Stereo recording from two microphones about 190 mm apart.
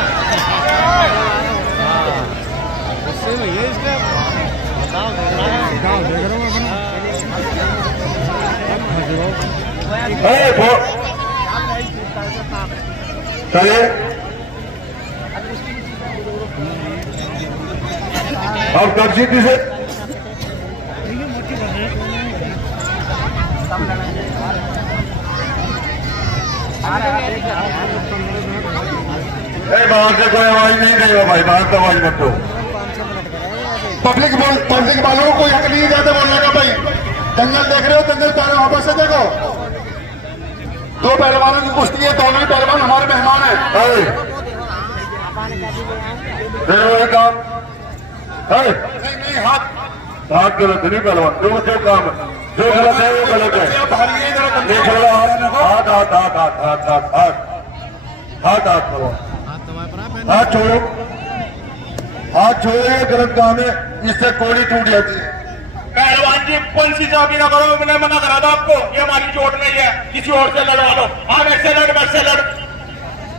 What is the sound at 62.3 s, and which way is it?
A man's voice, 15° right (ahead or behind).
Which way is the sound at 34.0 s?
15° right (ahead or behind).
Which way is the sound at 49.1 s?
10° right (ahead or behind).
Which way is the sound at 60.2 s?
15° right (ahead or behind).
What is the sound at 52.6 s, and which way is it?
A man's voice, 10° right (ahead or behind).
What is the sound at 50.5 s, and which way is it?
A man's voice, 10° right (ahead or behind).